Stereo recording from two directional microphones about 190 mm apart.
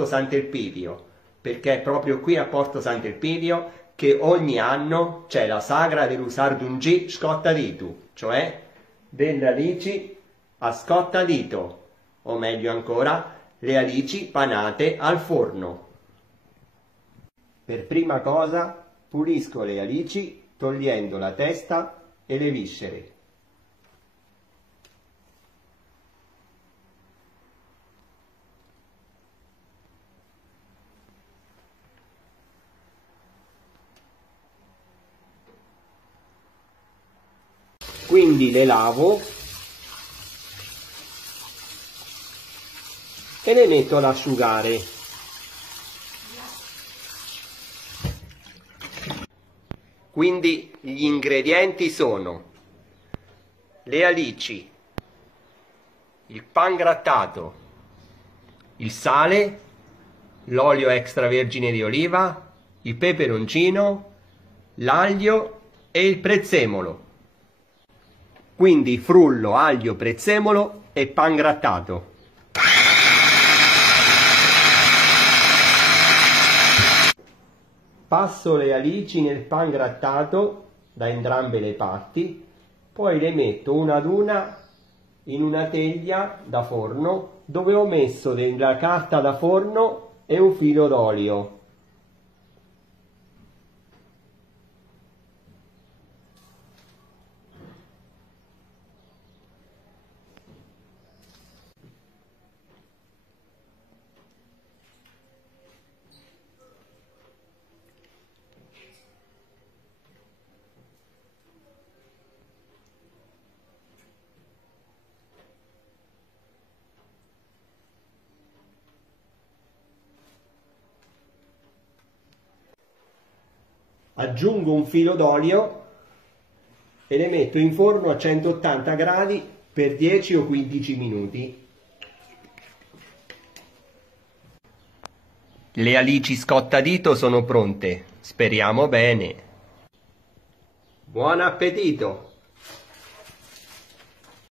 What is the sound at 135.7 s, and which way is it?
A man's voice, centre (ahead or behind).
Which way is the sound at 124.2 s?
45° right (ahead or behind).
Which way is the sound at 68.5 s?
Centre (ahead or behind).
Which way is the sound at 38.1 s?
25° right (ahead or behind).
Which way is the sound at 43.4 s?
20° right (ahead or behind).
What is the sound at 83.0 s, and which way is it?
Speech, 25° right (ahead or behind).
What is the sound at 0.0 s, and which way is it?
Speech, centre (ahead or behind).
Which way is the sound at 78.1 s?
25° right (ahead or behind).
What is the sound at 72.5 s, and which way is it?
Drill, centre (ahead or behind).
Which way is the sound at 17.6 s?
25° right (ahead or behind).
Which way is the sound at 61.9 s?
Centre (ahead or behind).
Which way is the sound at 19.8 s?
20° right (ahead or behind).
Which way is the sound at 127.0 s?
40° right (ahead or behind).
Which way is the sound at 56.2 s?
Centre (ahead or behind).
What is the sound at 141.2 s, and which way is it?
A man's voice, centre (ahead or behind).